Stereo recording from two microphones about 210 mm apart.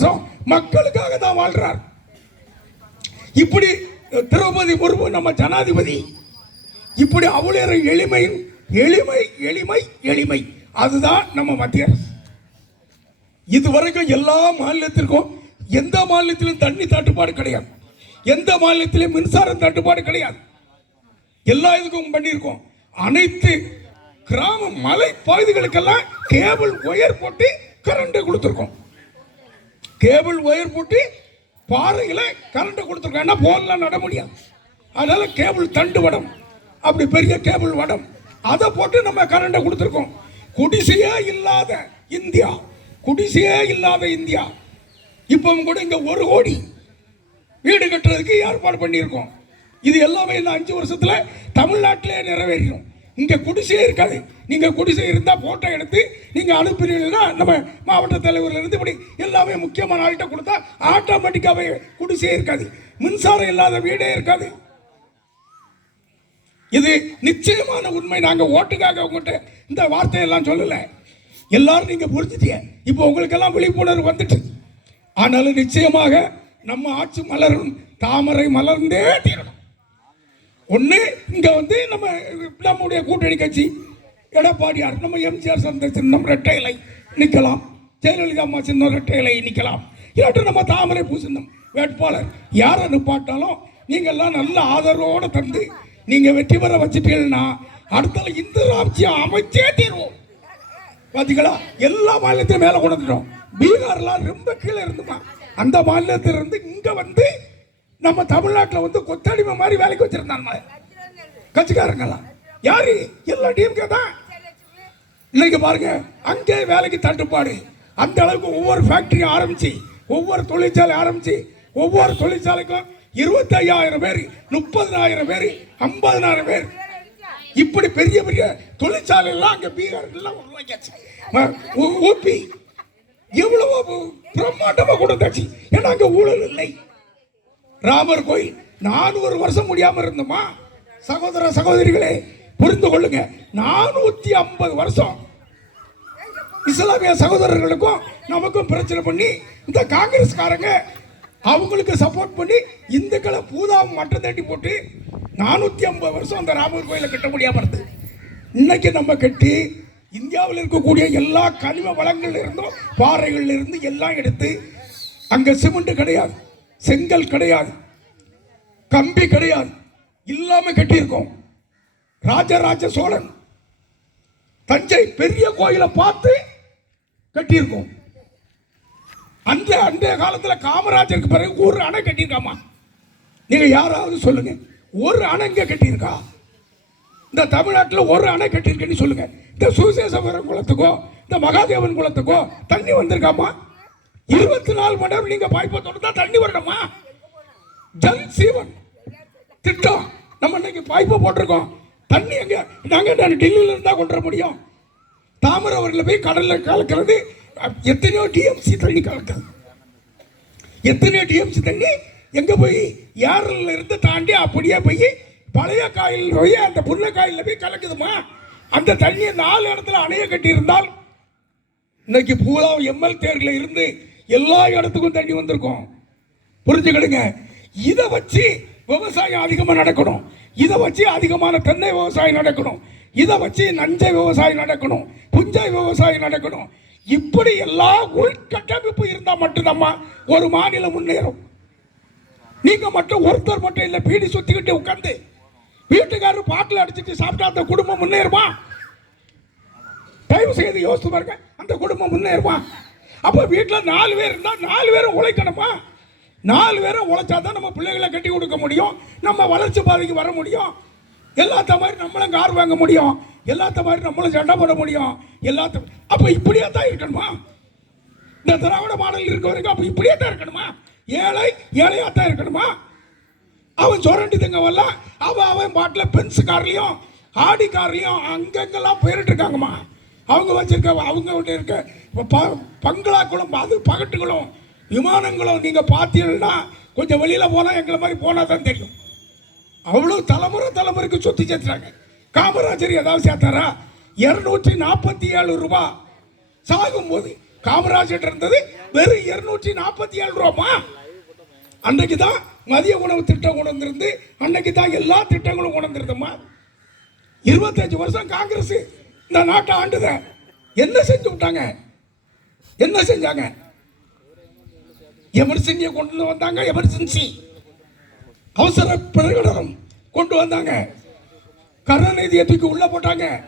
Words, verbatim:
மக்களுக்காக தான் வாழ்றார். இப்படி திரௌபதி முர்மு நம்ம ஜனாதிபதி இப்படி அவ்வளவு எளிமை எளிமை எளிமை எளிமை அதுதான் நம்ம மத்திய அரசு. இதுவரைக்கும் எல்லா மாநிலத்திற்கும் எந்த மாநிலத்திலும் தண்ணி தட்டுப்பாடு கிடையாது, எந்த மாநிலத்திலும் மின்சாரம் தட்டுப்பாடு கிடையாது, எல்லா இதுக்கும் பண்ணியிருக்கோம். அனைத்து கிராம மலை பகுதிகளுக்கெல்லாம் கேபிள் ஒயர் போட்டு கரண்ட் கொடுத்துருக்கோம். கேபிள் ஒயர் போட்டு பாறைகளை கரண்ட் கொடுத்துருக்கோம். ஏன்னா போன்லாம் நட முடியாது, அதனால கேபிள் தண்டு வடம், அப்படி பெரிய கேபிள் வடம் அதை போட்டு நம்ம கரண்டை கொடுத்துருக்கோம். குடிசையே இல்லாத இந்தியா, குடிசையே இல்லாத இந்தியா. இப்பவும் கூட இங்க ஒரு கோடி வீடு கட்டுறதுக்கு ஏற்பாடு பண்ணியிருக்கோம். இது எல்லாமே இந்த அஞ்சு வருஷத்துல தமிழ்நாட்டிலே நிறைவேறும். இங்க குடிசையே இருக்காது. நீங்க குடிசை இருந்தா போட்டோ எடுத்து நீங்க அனுப்புறீங்கன்னா நம்ம மாவட்ட தலைவர்ல இருந்து இப்படி எல்லாமே முக்கியமான ஆள்கிட்ட கொடுத்தா ஆட்டோமேட்டிக்காவே குடிசையே இருக்காது, மின்சாரம் இல்லாத வீடே இருக்காது. இது நிச்சயமான உண்மை. நாங்க ஓட்டுக்காக உங்ககிட்ட இந்த வார்த்தையெல்லாம் சொல்லல, எல்லாரும் நீங்க புரிஞ்சுட்டீங்க. இப்போ உங்களுக்கு எல்லாம் விழிப்புணர்வு வந்துட்டு. ஆனாலும் நிச்சயமாக நம்ம ஆட்சி மலரும், தாமரை மலர்ந்தே தீரணும். ஒன்று இங்க வந்து நம்ம நம்முடைய கூட்டணி கட்சி எடப்பாடியார், நம்ம எம்ஜிஆர் சந்த சின்னம் ரெட்டை இலை நிற்கலாம், ஜெயலலிதா அம்மா சின்னம் ரெட்டை இலை நிற்கலாம், இல்லாட்டும் நம்ம தாமரை பூ சின்னம் வேட்பாளர் யாரை நிப்பாட்டாலும் நீங்கள்லாம் நல்ல ஆதரவோடு தந்து நீங்க வெற்றி பெற வச்சுட்டீங்கன்னா அடுத்த இந்த ராஜ்யம் அமைச்சே தீர்வோம். பாத்தீங்களா, எல்லா மாநிலத்தையும் மேல கொண்டுட்டோம். பீகார்லாம் ரொம்ப கீழே இருந்துமா, அந்த மாநிலத்திலிருந்து இங்க வந்து நம்ம தமிழ்நாட்டில் வந்து கொத்தடிமை மாதிரி வேலைக்கு வச்சிருந்தாங்க கட்சிக்காரங்கெல்லாம். யாரு? எல்லா டீமுக்கே தான். இன்னைக்கு பாருங்க, அங்கே வேலைக்கு தட்டுப்பாடு. அந்த அளவுக்கு ஒவ்வொரு ஃபேக்டரியும் ஆரம்பிச்சு, ஒவ்வொரு தொழிற்சாலை ஆரம்பிச்சு, ஒவ்வொரு தொழிற்சாலைக்கும் இருபத்தி ஐயாயிரம் பேர், முப்பதாயிரம் பேர், ஐம்பதாயிரம் பேர், இப்படி பெரிய பெரிய தொழிற்சாலை எல்லாம் அங்க பீகார் எல்லாம் உருவாக்கியாச்சு. ஊபி எவ்வளவு பிரம்மாண்டமா கொடுத்தாச்சு. ஏன்னா அங்க ஊழல் இல்லை. ராமர் கோயில் நானூறு வருஷம் முடியாம இருந்தோமா? சகோதர சகோதரிகளே புரிந்து கொள்ளுங்க, நானூத்தி ஐம்பது வருஷம் இஸ்லாமிய சகோதரர்களுக்கும் நமக்கும் பிரச்சனை பண்ணி இந்த காங்கிரஸ்காரங்க அவங்களுக்கு சப்போர்ட் பண்ணி இந்துக்களை பூதாவும் மட்டம் தட்டி போட்டு நானூத்தி ஐம்பது வருஷம் அந்த ராமர் கோயிலை கட்ட முடியாம இருந்தது. இன்னைக்கு நம்ம கட்டி இந்தியாவில் இருக்கக்கூடிய எல்லா கனிம வளங்கள்ல இருந்தும் பாறைகள்ல இருந்து எல்லாம் எடுத்து, அங்க சிமெண்ட் கிடையாது, செங்கல் கிடையாது, கம்பி கிடையாது, இல்லாம கட்டியிருக்கோம். ராஜராஜ சோழன் தஞ்சை பெரிய கோயிலை பார்த்து கட்டியிருக்கோம். அந்த அன்றைய காலத்தில் காமராஜருக்கு பிறகு ஒரு அணை கட்டியிருக்காமா? நீங்க யாராவது சொல்லுங்க, ஒரு அணை இங்கே கட்டியிருக்கா? இந்த தமிழ்நாட்டில் ஒரு அணை கட்டியிருக்கேன்னு சொல்லுங்க. இந்த சுசேசவரம் குளத்துக்கோ இந்த மகாதேவன் குளத்துக்கோ தண்ணி வந்திருக்காமா? இருபத்தி நாலு மணி நேரம் நீங்க பாய்ப்பை தொட்டு தண்ணி வரணுமா? ஜல் ஜீவன் திட்டம் நம்ம இன்னைக்கு பாய்ப்பை போட்டிருக்கோம். தண்ணி எங்க நாங்க டெல்லியில இருந்தா கொண்டு வர முடியும்? தாமிரவரில் போய் கடல்ல கலக்கிறது எத்தனையோ டிஎம்சி தண்ணி கலக்கிறது. எத்தனையோ டிஎம்சி தண்ணி எங்க போய் ஏரல்ல இருந்து தாண்டி அப்படியே போய் பழைய காயில் போய் அந்த புண்ண காயில் போய் கலக்குதுமா? அந்த தண்ணியை நாலு இடத்துல அணைய கட்டி இருந்தால் இன்னைக்கு பூரா எம்எல் தேர்ல இருந்து எல்லா இடத்துக்கும் தண்ணி வந்திருக்கும். புரிஞ்சுக்கிடுங்க. இதை வச்சு விவசாயம் அதிகமாக நடக்கணும். இதை வச்சு அதிகமான தென்னை விவசாயம் நடக்கணும். இதை வச்சு நஞ்சை விவசாயம் நடக்கணும், புஞ்சை விவசாயம் நடக்கணும். இப்படி எல்லா உள்கட்டமைப்பு இருந்தால் மட்டும்தான் ஒரு மாநிலம் முன்னேறும். நீங்க மட்டும் ஒருத்தர் மட்டும் இல்லை பீடி சுத்திக்கிட்டு உட்காந்து வீட்டுக்காரர் பாட்டில் அடிச்சுட்டு சாப்பிட்டா அந்த குடும்பம் முன்னேறுமா? தயவு செய்து யோசித்து பாருங்க, அந்த குடும்பம் முன்னேறுமா? அப்போ வீட்டில் நாலு பேர் இருந்தால் நாலு பேரும் உழைக்கணுமா? நாலு பேரும் உழைச்சாதான் நம்ம பிள்ளைகளை கட்டி கொடுக்க முடியும், நம்ம வளர்ச்சி பாதைக்கு வர முடியும். எல்லாத்த மாதிரி நம்மளும் கார் வாங்க முடியும், எல்லாத்த மாதிரி நம்மளும் சண்டை போட முடியும். எல்லாத்த அப்போ இப்படியே தான் இருக்கணுமா? இந்த திராவிட மாடல் இருக்க வரைக்கும் அப்போ இப்படியே தான் இருக்கணுமா? ஏழை ஏழையாக தான் இருக்கணுமா? அவன் சொரண்டி தங்கவல்ல, அவன் அவன் பாட்டில் பென்ஸ் கார்லையும் ஆடி கார்லையும் அங்கங்கெல்லாம் போயிட்டு இருக்காங்கம்மா. அவங்க வச்சிருக்க அவங்க இருக்க பங்களாக்களும் அது பகட்டுகளும் விமானங்களும் நீங்கள் பார்த்தீங்கன்னா கொஞ்சம் வெளியில் போனால் எங்களை மாதிரி போனால் தான் தெரியும். அவ்வளோ தலைமுறை தலைமுறைக்கு சொத்து சேர்த்துறாங்க. காமராஜர் ஏதாவது சேர்த்தாரா? இருநூற்றி நாற்பத்தி ஏழு ரூபா சாகும்போது காமராஜர் இருந்தது வெறும் இருநூற்றி நாற்பத்தி ஏழு ரூபாமா. அன்னைக்கு தான் மதிய உணவு திட்டம் கொண்டு வந்திருந்து, அன்னைக்கு தான் எல்லா திட்டங்களும் கொண்டு வந்திருந்தோம்மா. இருபத்தஞ்சு வருஷம் காங்கிரஸ் இந்த நாட்டை ஆண்டுத. என்ன செஞ்சு விட்டாங்க? என்ன செஞ்சாங்க? எமர்ஜென்சியை கொண்டு வந்தாங்க. எமர்ஜென்சி அவசர பிரகடனம் கொண்டு வந்தாங்க. கருணாநிதியை தூக்கி உள்ள போட்டாங்க.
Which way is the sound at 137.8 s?
55° left (ahead or behind).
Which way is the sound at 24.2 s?
60° left (ahead or behind).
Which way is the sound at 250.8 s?
60° left (ahead or behind).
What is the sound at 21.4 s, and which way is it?
A man's voice, 60° left (ahead or behind).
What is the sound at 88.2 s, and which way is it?
A man's voice, 55° left (ahead or behind).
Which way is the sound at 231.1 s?
60° left (ahead or behind).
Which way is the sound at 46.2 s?
60° left (ahead or behind).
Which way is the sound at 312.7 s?
55° left (ahead or behind).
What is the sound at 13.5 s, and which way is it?
A man's voice, 55° left (ahead or behind).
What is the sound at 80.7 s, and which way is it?
A man's voice, 55° left (ahead or behind).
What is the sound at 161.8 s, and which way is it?
A man's voice, 60° left (ahead or behind).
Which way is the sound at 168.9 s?
60° left (ahead or behind).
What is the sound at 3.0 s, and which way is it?
A man's voice, 60° left (ahead or behind).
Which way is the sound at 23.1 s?
60° left (ahead or behind).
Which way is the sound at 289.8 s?
60° left (ahead or behind).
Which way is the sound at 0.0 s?
60° left (ahead or behind).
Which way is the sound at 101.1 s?
55° left (ahead or behind).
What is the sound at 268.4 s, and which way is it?
A man's voice, 60° left (ahead or behind).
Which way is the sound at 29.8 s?
60° left (ahead or behind).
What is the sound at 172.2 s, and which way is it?
A man's voice, 60° left (ahead or behind).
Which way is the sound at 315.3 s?
55° left (ahead or behind).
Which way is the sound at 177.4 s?
55° left (ahead or behind).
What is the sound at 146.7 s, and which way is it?
A man's voice, 60° left (ahead or behind).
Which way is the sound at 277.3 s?
60° left (ahead or behind).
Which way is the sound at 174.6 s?
55° left (ahead or behind).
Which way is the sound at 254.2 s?
55° left (ahead or behind).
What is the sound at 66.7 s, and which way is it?
A man's voice, 55° left (ahead or behind).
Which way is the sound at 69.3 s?
60° left (ahead or behind).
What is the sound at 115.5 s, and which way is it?
A man's voice, 60° left (ahead or behind).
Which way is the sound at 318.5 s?
55° left (ahead or behind).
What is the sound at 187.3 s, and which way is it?
A man's voice, 60° left (ahead or behind).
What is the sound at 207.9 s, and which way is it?
A man's voice, 60° left (ahead or behind).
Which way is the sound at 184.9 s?
60° left (ahead or behind).